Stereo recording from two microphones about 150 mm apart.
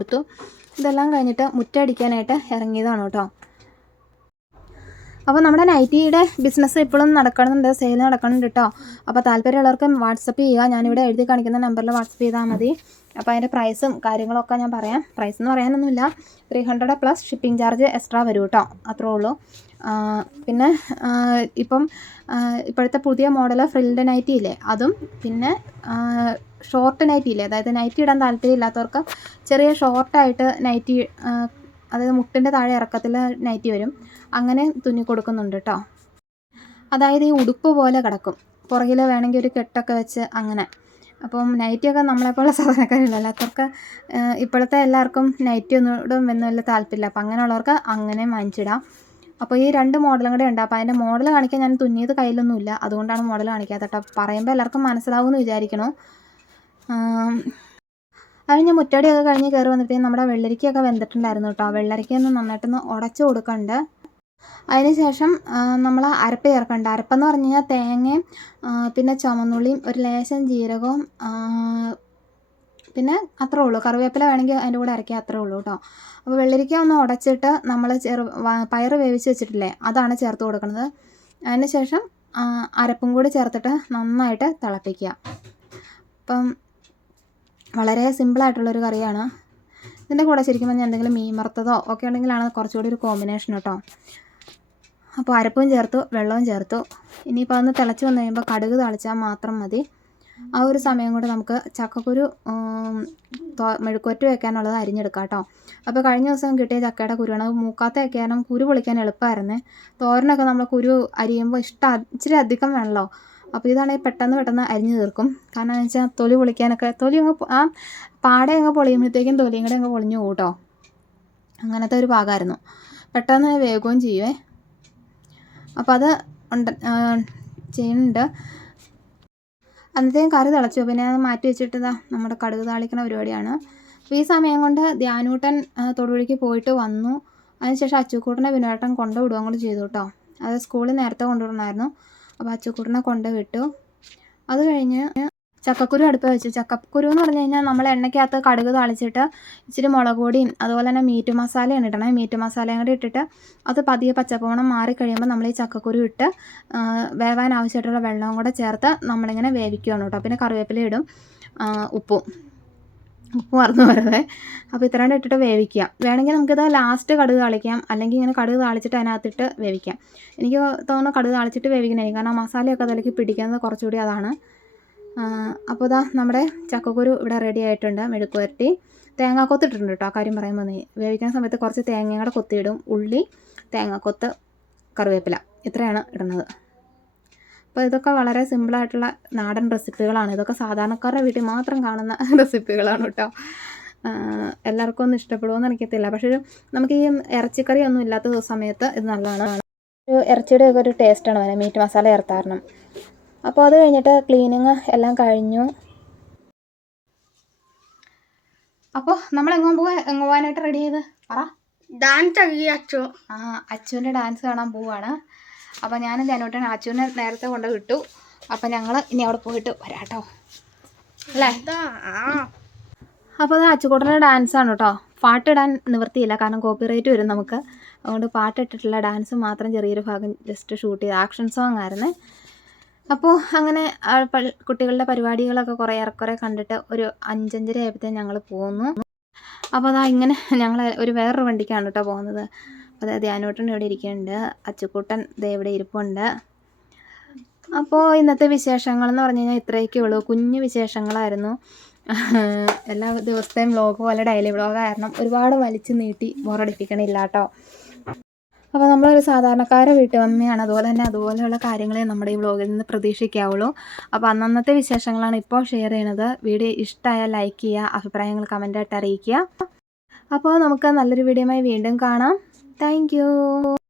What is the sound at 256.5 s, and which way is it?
Speech, 20° left (ahead or behind).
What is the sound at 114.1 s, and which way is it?
A woman's voice, 25° left (ahead or behind).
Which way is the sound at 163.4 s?
10° left (ahead or behind).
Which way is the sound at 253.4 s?
15° left (ahead or behind).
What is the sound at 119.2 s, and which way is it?
A woman's voice, 40° left (ahead or behind).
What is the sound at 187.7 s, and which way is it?
Speech, 15° left (ahead or behind).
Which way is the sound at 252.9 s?
35° left (ahead or behind).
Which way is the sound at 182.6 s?
15° left (ahead or behind).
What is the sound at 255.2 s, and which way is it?
Speech, 35° left (ahead or behind).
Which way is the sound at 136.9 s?
25° left (ahead or behind).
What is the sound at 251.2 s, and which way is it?
Speech, 15° left (ahead or behind).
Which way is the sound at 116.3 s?
20° left (ahead or behind).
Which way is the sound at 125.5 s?
25° left (ahead or behind).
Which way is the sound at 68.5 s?
30° left (ahead or behind).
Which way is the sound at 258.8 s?
20° left (ahead or behind).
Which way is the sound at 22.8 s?
20° left (ahead or behind).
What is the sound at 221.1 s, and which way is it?
A child's voice, 10° left (ahead or behind).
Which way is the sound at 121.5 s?
25° left (ahead or behind).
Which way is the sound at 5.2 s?
25° left (ahead or behind).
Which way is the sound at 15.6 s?
15° left (ahead or behind).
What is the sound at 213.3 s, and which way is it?
A woman's voice, 5° left (ahead or behind).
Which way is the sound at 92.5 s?
40° left (ahead or behind).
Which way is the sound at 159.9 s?
15° left (ahead or behind).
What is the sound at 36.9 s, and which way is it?
A woman's voice, 25° left (ahead or behind).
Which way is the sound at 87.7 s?
25° left (ahead or behind).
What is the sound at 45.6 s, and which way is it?
A woman's voice, 20° left (ahead or behind).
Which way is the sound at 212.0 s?
20° right (ahead or behind).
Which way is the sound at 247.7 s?
15° left (ahead or behind).